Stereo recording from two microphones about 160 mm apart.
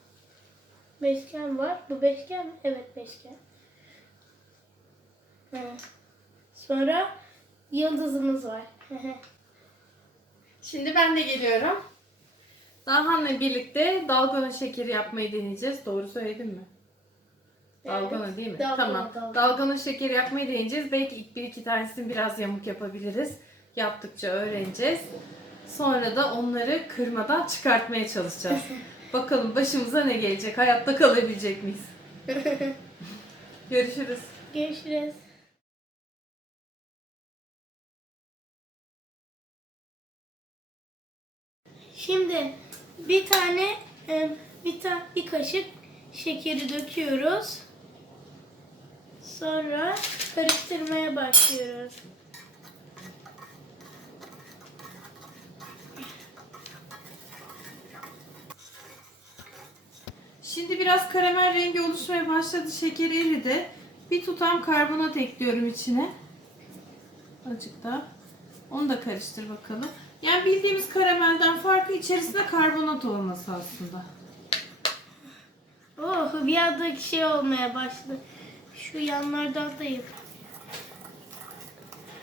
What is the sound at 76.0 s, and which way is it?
A woman's voice, 10° left (ahead or behind).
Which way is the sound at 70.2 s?
30° left (ahead or behind).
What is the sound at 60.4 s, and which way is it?
A woman's voice, 25° left (ahead or behind).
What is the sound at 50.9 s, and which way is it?
Cutlery, 15° left (ahead or behind).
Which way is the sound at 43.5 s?
5° right (ahead or behind).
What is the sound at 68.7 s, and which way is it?
A woman's voice, 15° left (ahead or behind).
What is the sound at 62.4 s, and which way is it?
A woman's voice, 25° left (ahead or behind).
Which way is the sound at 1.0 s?
10° right (ahead or behind).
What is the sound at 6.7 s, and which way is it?
A woman's voice, 10° right (ahead or behind).